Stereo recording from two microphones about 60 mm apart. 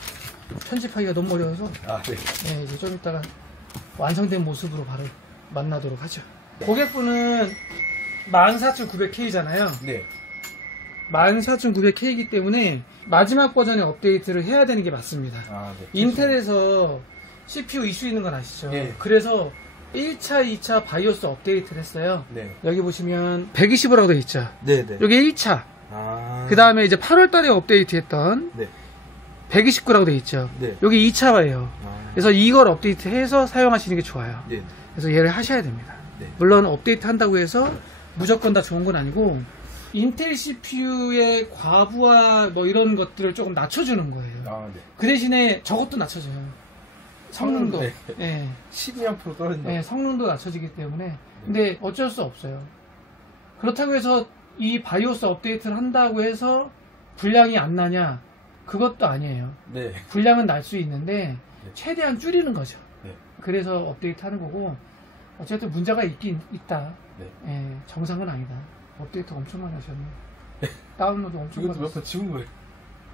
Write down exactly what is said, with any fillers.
편집하기가 너무 어려워서 아, 네. 네, 이제 좀 이따가 완성된 모습으로 바로 만나도록 하죠. 고객분은 만 사천구백 케이잖아요. 네. 만 사천구백 케이이기 때문에 마지막 버전의 업데이트를 해야 되는 게 맞습니다. 아, 네. 인텔에서 씨피유 이슈 있는 건 아시죠? 네. 그래서 일 차, 이 차 바이오스 업데이트를 했어요. 네. 여기 보시면 백이십오라고 되어 있죠? 네, 네. 여기 일 차. 아... 그 다음에 이제 팔월 달에 업데이트 했던 네. 백이십구라고 되어 있죠? 네. 여기 이 차예요. 아... 그래서 이걸 업데이트해서 사용하시는 게 좋아요. 네. 그래서 얘를 하셔야 됩니다. 네. 물론 업데이트 한다고 해서 무조건 다 좋은 건 아니고 인텔 씨피유의 과부하 뭐 이런 것들을 조금 낮춰주는 거예요. 아, 네. 그 대신에 저것도 낮춰져요. 성능도 네. 네. 십이 앰프로 떨어진다. 네, 성능도 낮춰지기 때문에. 네. 근데 어쩔 수 없어요. 그렇다고 해서 이 바이오스 업데이트를 한다고 해서 불량이 안 나냐? 그것도 아니에요. 네. 불량은 날 수 있는데 네. 최대한 줄이는 거죠. 네. 그래서 업데이트 하는 거고 어쨌든 문제가 있긴 있다. 네. 네, 정상은 아니다. 업데이트 엄청 많이 하셨네. 다운로드 엄청 많이 하셨어요. 몇 번 지운 거예요.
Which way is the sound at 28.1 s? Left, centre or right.
Left.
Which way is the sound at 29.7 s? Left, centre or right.
Left.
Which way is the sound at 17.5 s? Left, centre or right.
Left.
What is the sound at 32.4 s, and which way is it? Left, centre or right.
Speech, left.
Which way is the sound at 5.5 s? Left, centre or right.
Left.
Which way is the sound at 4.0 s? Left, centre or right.
Left.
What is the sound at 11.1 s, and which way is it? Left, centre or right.
A man's voice, left.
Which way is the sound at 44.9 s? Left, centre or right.
Left.